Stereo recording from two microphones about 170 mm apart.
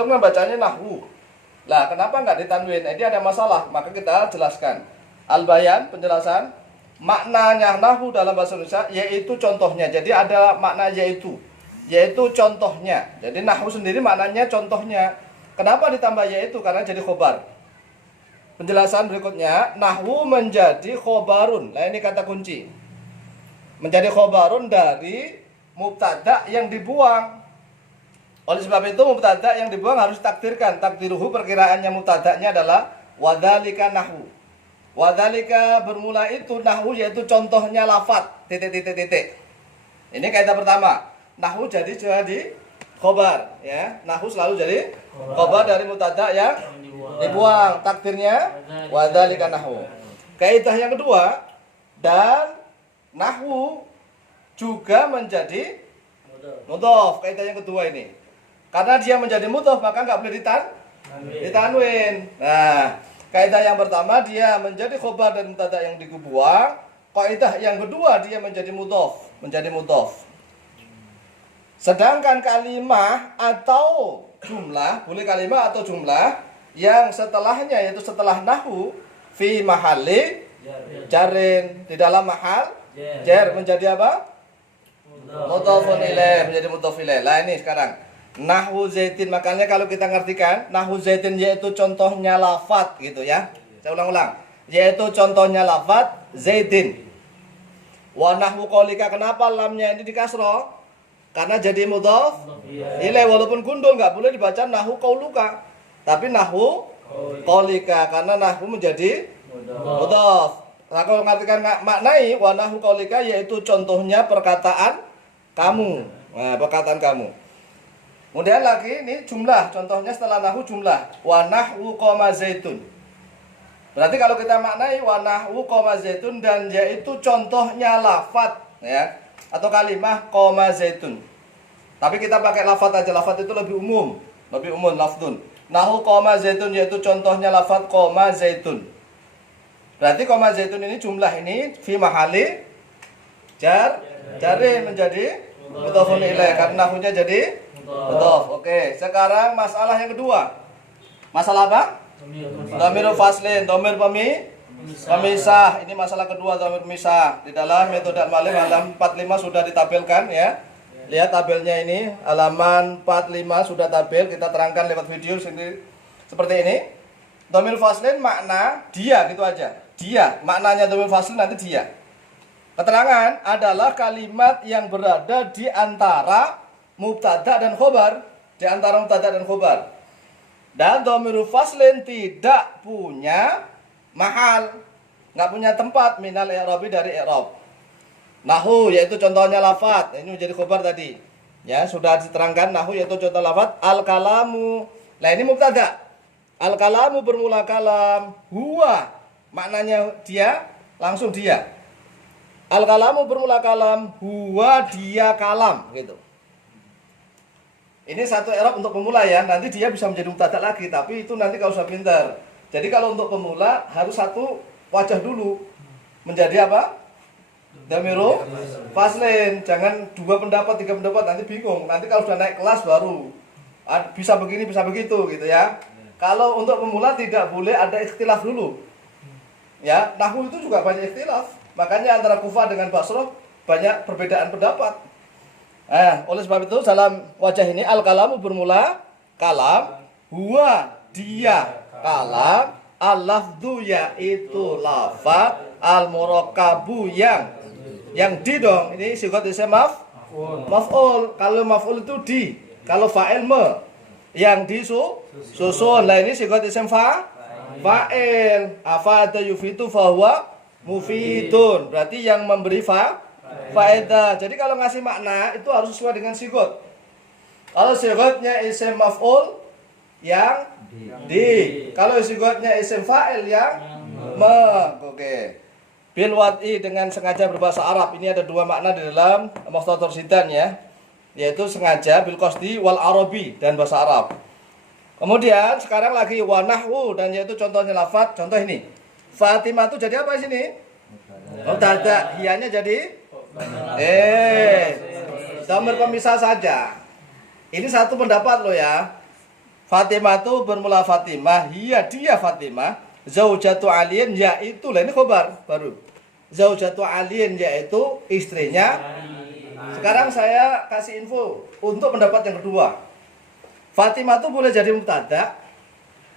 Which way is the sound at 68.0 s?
55° right (ahead or behind).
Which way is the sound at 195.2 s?
55° right (ahead or behind).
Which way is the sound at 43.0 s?
50° right (ahead or behind).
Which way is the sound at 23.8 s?
45° right (ahead or behind).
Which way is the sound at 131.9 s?
50° right (ahead or behind).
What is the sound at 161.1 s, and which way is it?
Speech, 20° right (ahead or behind).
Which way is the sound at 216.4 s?
55° right (ahead or behind).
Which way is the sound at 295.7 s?
50° right (ahead or behind).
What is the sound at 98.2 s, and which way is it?
A man's voice, 45° right (ahead or behind).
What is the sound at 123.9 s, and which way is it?
A woman's voice, 55° right (ahead or behind).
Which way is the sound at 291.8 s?
50° right (ahead or behind).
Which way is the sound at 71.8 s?
45° right (ahead or behind).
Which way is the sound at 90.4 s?
40° right (ahead or behind).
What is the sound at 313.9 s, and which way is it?
Speech, 50° right (ahead or behind).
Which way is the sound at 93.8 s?
55° right (ahead or behind).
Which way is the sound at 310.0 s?
50° right (ahead or behind).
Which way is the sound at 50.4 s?
45° right (ahead or behind).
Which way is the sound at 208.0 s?
55° right (ahead or behind).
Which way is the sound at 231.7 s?
55° right (ahead or behind).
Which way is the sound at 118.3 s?
60° right (ahead or behind).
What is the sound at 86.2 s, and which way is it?
Speech, 50° right (ahead or behind).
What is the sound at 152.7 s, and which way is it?
A man's voice, 35° right (ahead or behind).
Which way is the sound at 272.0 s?
55° right (ahead or behind).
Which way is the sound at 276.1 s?
40° right (ahead or behind).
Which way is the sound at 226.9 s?
55° right (ahead or behind).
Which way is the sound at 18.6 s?
50° right (ahead or behind).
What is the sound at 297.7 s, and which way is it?
A man's voice, 50° right (ahead or behind).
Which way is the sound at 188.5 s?
50° right (ahead or behind).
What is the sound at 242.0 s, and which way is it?
A man's voice, 30° right (ahead or behind).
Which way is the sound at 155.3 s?
40° right (ahead or behind).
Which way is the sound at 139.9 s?
45° right (ahead or behind).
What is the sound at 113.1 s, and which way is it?
A woman's voice, 45° right (ahead or behind).